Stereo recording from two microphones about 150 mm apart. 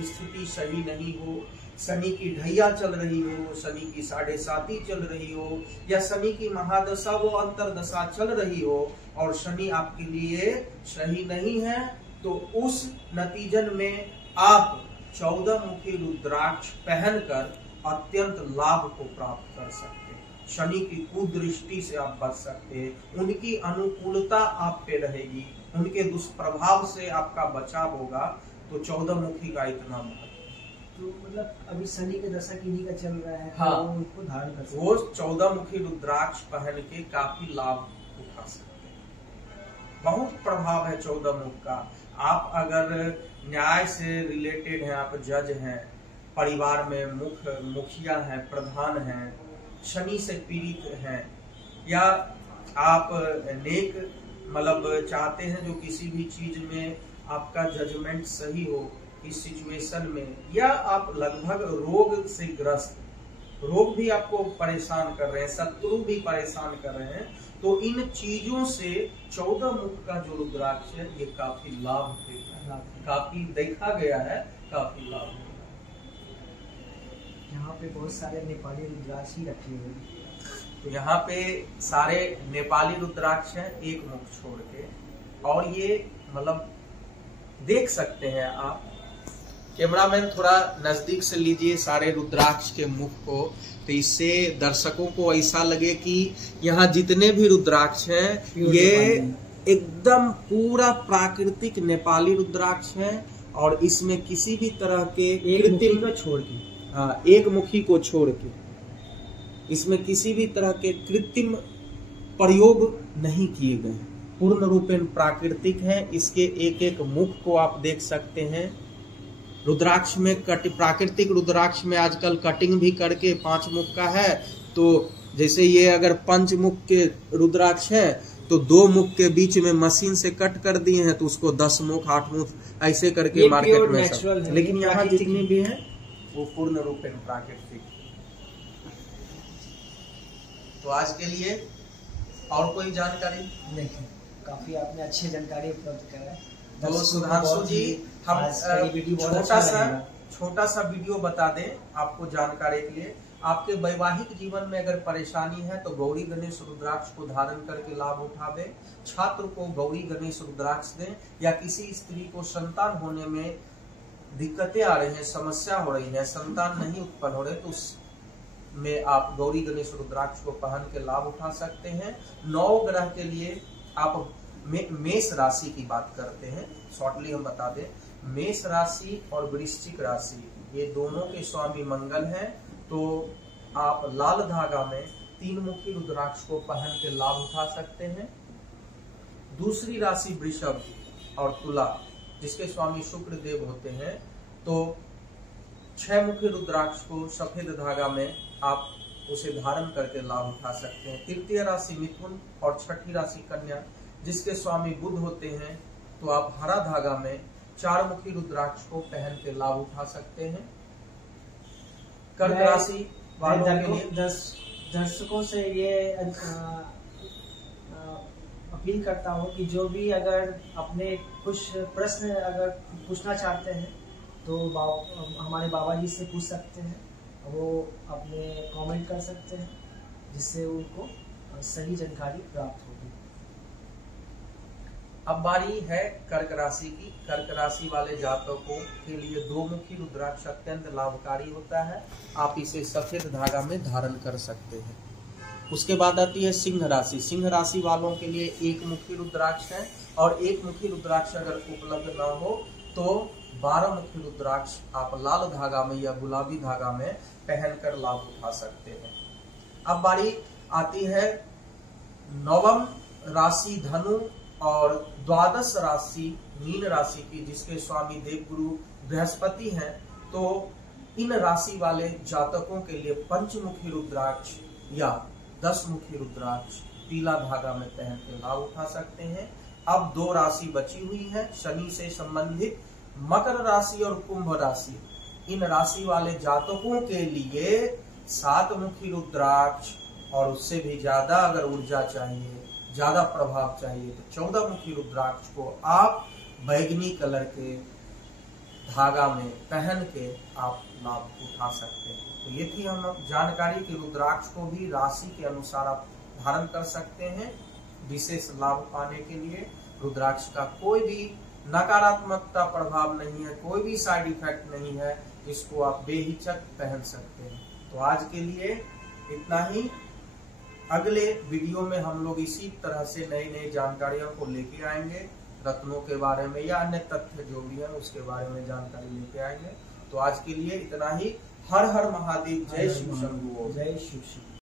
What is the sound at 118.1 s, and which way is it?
Speech, 5° left (ahead or behind).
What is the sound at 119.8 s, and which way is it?
Speech, 10° left (ahead or behind).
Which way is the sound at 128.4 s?
15° right (ahead or behind).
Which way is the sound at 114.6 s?
25° right (ahead or behind).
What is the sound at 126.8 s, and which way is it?
A man's voice, 30° right (ahead or behind).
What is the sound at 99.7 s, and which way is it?
Speech, 20° right (ahead or behind).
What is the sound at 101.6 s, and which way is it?
Speech, 30° right (ahead or behind).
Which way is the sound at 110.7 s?
65° right (ahead or behind).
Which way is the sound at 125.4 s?
10° left (ahead or behind).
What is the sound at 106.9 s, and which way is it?
Speech, 20° right (ahead or behind).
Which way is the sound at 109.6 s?
30° right (ahead or behind).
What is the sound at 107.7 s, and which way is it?
Speech, 5° right (ahead or behind).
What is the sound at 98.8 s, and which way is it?
A man's voice, 5° right (ahead or behind).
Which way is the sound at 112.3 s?
55° right (ahead or behind).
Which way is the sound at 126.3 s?
15° right (ahead or behind).